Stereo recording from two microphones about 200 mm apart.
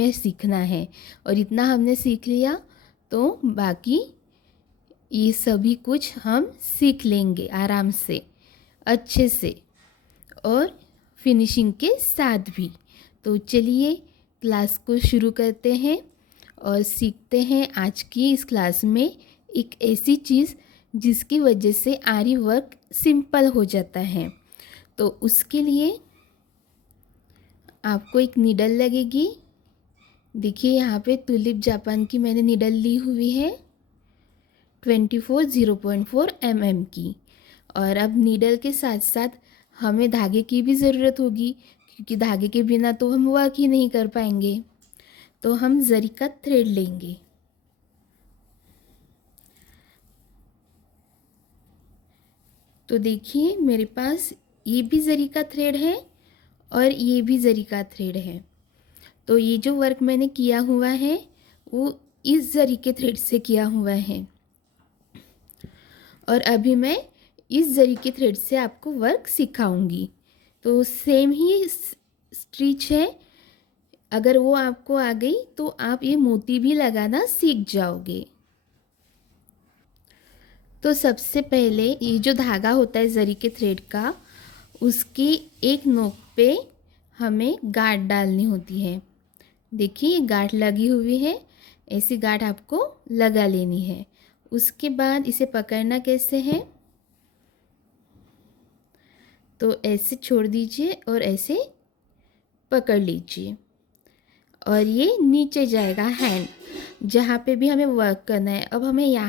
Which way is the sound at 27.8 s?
50° left (ahead or behind).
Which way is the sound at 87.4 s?
55° left (ahead or behind).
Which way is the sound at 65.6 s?
55° left (ahead or behind).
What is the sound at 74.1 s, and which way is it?
A woman's voice, 50° left (ahead or behind).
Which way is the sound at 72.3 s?
55° left (ahead or behind).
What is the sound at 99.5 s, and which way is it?
A woman's voice, 50° left (ahead or behind).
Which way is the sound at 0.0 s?
50° left (ahead or behind).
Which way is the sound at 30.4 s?
50° left (ahead or behind).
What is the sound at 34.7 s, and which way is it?
Speech, 50° left (ahead or behind).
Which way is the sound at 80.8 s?
50° left (ahead or behind).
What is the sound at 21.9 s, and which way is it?
Speech, 50° left (ahead or behind).